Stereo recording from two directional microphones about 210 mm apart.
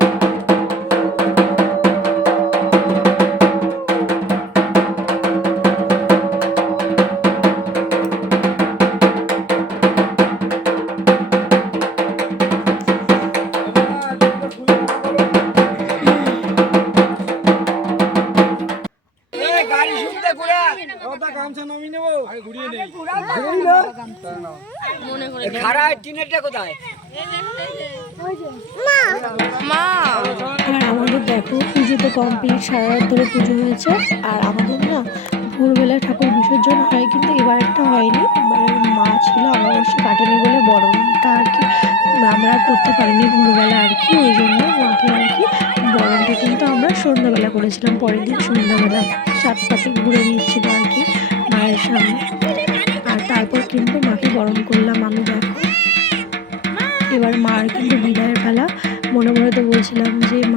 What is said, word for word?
আমাদের দেখো পুজো তো কমপ্লিট, সারা রাত ধরে পুজো হয়েছে। আর আমাদের না ভোরবেলায় ঠাকুর বিসর্জন হয়, কিন্তু এবার একটা হয়নি। মানে মা ছিল আমার অবশ্য কাটেনি বলে বরণটা আর কি আমরা করতে পারিনি ভোরবেলা আর কি, ওই জন্য মাকে আর কি বরণটা কিন্তু আমরা সন্ধ্যাবেলা করেছিলাম। পরের দিন সন্ধ্যাবেলা সাত পাতে ঘুরে নিচ্ছিল আর কি মায়ের সামনে, আর তারপর কিন্তু মাকে বরণ করলাম আমি। দেখো এবার মার কিন্তু বিদায়ের বেলা মনে মনে তো বলছিলাম যে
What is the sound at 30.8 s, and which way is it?
Speech, 50° left (ahead or behind).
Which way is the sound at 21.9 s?
35° right (ahead or behind).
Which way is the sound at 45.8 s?
40° left (ahead or behind).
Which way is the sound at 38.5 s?
55° left (ahead or behind).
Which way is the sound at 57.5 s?
60° left (ahead or behind).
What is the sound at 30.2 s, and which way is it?
Music, 55° left (ahead or behind).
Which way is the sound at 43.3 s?
40° left (ahead or behind).